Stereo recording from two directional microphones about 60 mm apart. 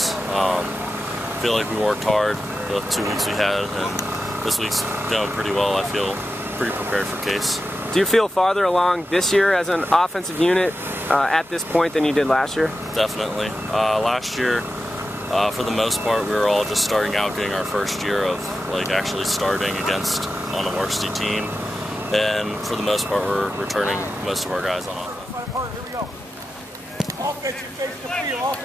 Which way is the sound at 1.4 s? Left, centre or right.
Centre.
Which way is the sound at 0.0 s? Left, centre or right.
Centre.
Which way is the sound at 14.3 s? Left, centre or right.
Centre.